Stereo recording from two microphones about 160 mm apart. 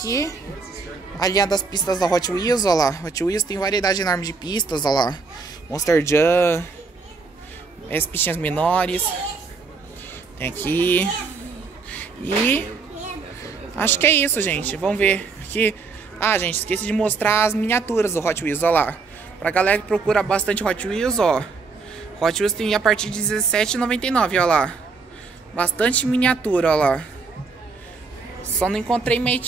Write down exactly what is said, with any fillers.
Aqui, a linha das pistas da Hot Wheels, ó lá. Hot Wheels tem variedade enorme de pistas, ó lá. Monster Jam, as pistinhas menores. Tem aqui. E acho que é isso, gente. Vamos ver aqui. Ah, gente, esqueci de mostrar as miniaturas do Hot Wheels, ó lá. Pra galera que procura bastante Hot Wheels, ó. Hot Wheels tem a partir de dezessete reais e noventa e nove centavos, ó lá. Bastante miniatura, ó lá. Só não encontrei Mate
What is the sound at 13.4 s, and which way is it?
A woman's voice, 15° left (ahead or behind).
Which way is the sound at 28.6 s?
5° left (ahead or behind).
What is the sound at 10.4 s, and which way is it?
Speech, 15° left (ahead or behind).